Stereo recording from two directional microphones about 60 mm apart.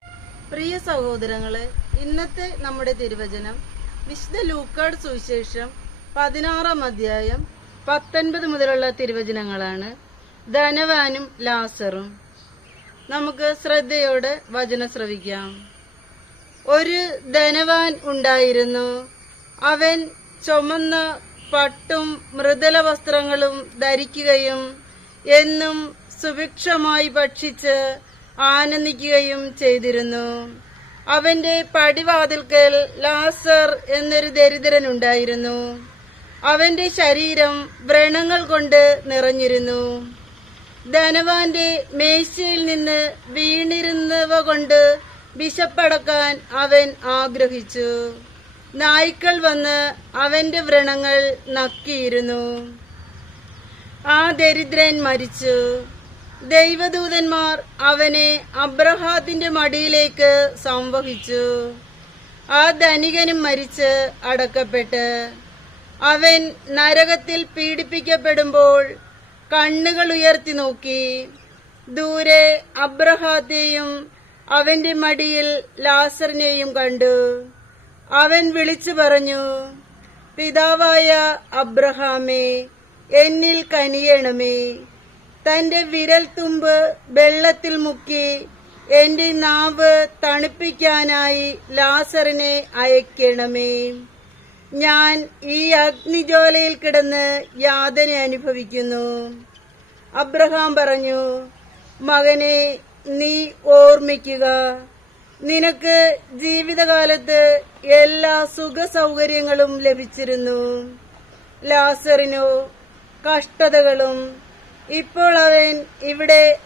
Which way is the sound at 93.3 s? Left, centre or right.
Right.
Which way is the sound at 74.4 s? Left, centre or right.
Right.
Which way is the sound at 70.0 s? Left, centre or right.
Right.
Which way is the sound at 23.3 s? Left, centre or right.
Right.